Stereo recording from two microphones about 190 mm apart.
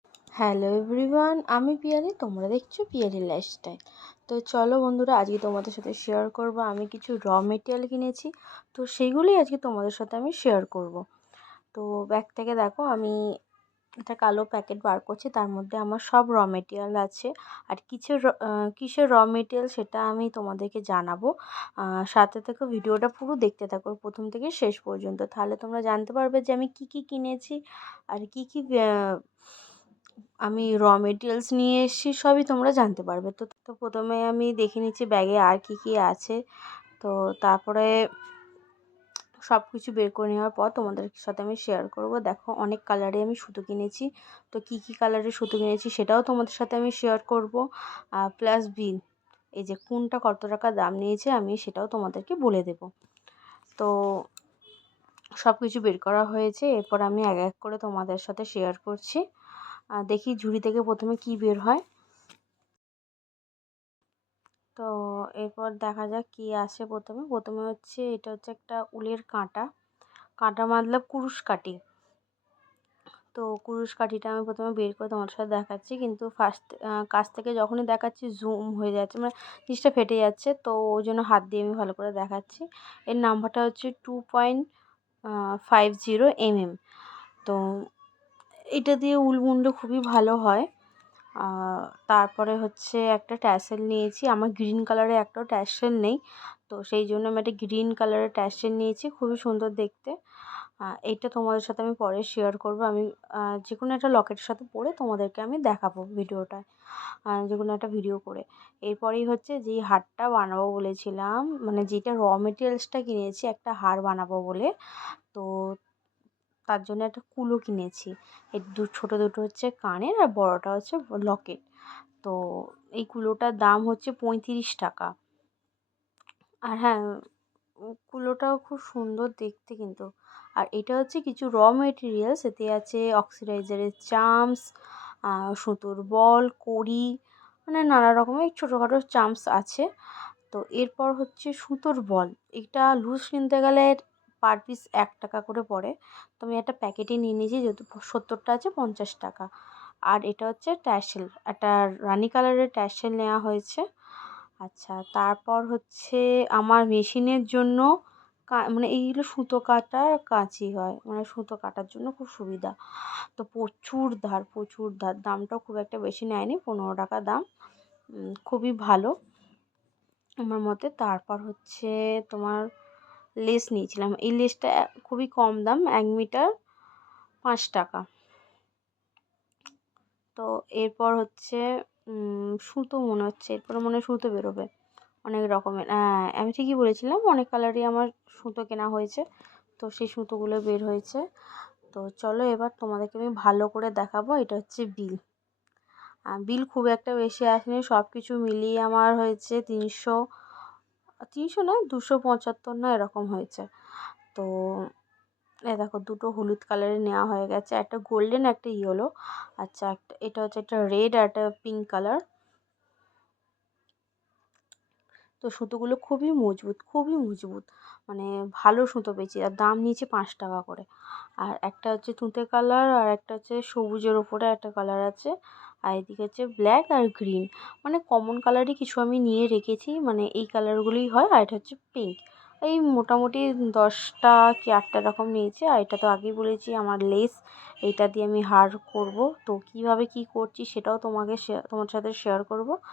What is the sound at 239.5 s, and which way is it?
A woman's voice, 10° left (ahead or behind).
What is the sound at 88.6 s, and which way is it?
A woman's voice, centre (ahead or behind).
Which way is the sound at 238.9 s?
20° left (ahead or behind).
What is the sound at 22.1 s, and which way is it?
A woman's voice, 10° left (ahead or behind).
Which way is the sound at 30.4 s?
15° left (ahead or behind).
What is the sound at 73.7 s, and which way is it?
A woman's voice, 5° left (ahead or behind).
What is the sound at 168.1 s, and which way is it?
Speech, centre (ahead or behind).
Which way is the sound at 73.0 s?
5° right (ahead or behind).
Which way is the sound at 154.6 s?
10° left (ahead or behind).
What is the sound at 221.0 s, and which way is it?
A woman's voice, 5° left (ahead or behind).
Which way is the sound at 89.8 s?
10° left (ahead or behind).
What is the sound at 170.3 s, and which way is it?
Speech, 5° left (ahead or behind).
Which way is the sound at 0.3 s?
15° left (ahead or behind).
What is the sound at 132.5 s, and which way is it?
A woman's voice, 15° left (ahead or behind).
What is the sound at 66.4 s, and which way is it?
Speech, 15° left (ahead or behind).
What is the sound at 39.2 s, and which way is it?
A woman's voice, 15° left (ahead or behind).